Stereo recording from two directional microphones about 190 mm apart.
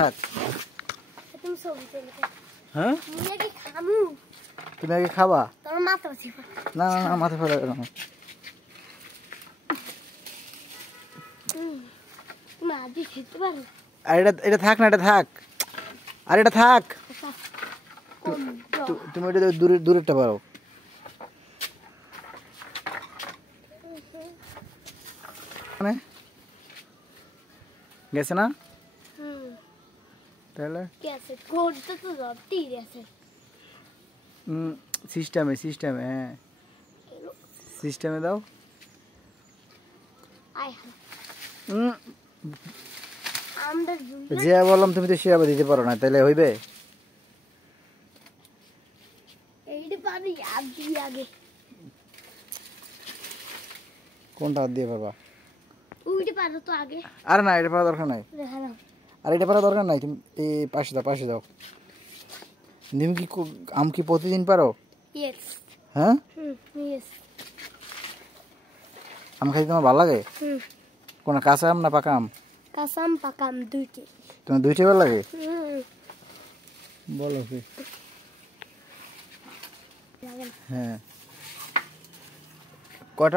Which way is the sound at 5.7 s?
20° right (ahead or behind).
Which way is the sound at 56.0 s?
40° left (ahead or behind).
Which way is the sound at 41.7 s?
5° right (ahead or behind).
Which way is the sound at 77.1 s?
35° right (ahead or behind).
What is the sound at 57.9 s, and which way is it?
A man's voice, 20° right (ahead or behind).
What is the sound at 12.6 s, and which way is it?
Speech, 30° left (ahead or behind).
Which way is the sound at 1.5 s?
10° right (ahead or behind).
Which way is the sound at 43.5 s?
20° left (ahead or behind).